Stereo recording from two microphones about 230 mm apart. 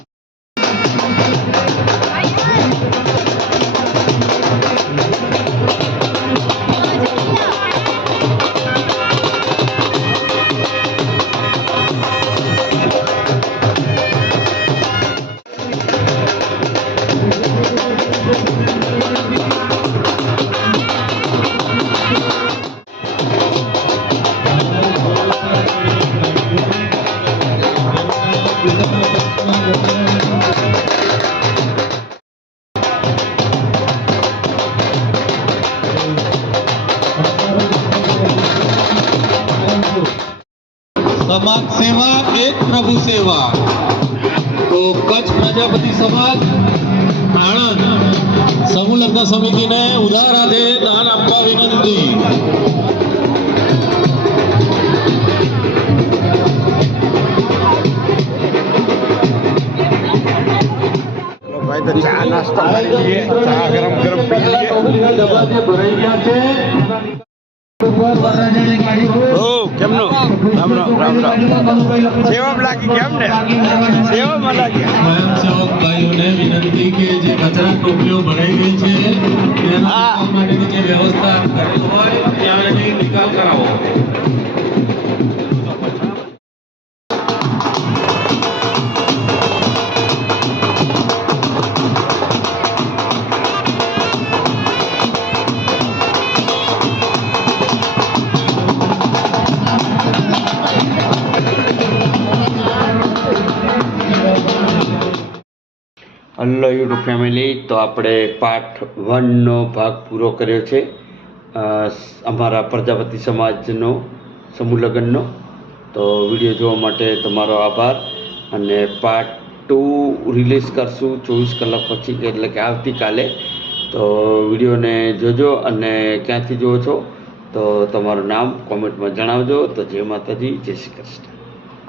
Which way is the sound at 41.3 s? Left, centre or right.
Left.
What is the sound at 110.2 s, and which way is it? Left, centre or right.
Mantra, centre.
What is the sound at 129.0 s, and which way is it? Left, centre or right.
Mantra, centre.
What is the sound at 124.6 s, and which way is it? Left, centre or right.
Mantra, centre.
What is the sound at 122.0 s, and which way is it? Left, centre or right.
Mantra, centre.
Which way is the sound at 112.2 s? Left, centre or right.
Centre.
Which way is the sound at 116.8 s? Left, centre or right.
Centre.